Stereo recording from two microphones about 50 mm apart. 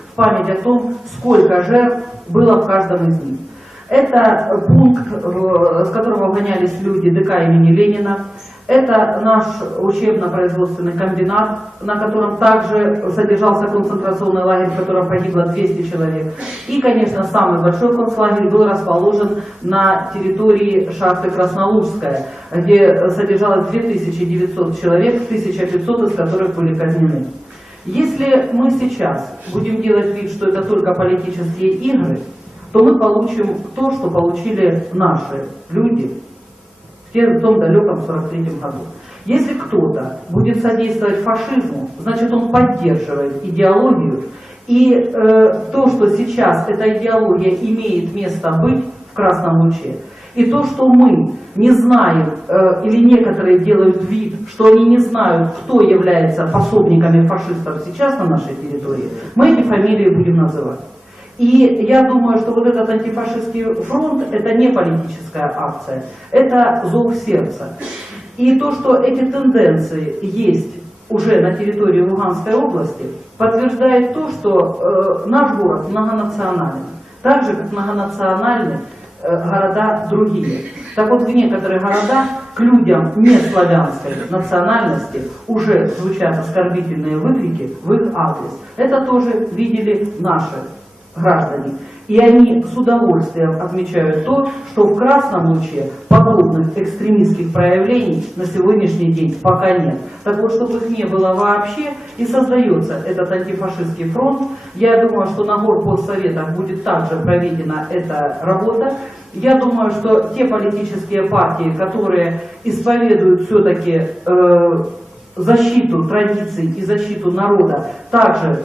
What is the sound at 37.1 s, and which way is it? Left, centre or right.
A man's voice, centre.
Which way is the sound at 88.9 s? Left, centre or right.
Centre.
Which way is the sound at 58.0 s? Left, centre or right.
Centre.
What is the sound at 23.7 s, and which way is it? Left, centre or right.
A man's voice, centre.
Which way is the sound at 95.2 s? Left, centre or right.
Centre.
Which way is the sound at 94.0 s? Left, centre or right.
Centre.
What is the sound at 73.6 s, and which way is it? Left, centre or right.
A man's voice, centre.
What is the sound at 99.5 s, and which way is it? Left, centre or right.
A man's voice, centre.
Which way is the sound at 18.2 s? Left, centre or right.
Centre.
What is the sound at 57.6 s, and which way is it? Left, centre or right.
A woman's voice, centre.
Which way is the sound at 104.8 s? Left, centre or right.
Centre.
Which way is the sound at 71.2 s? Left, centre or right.
Centre.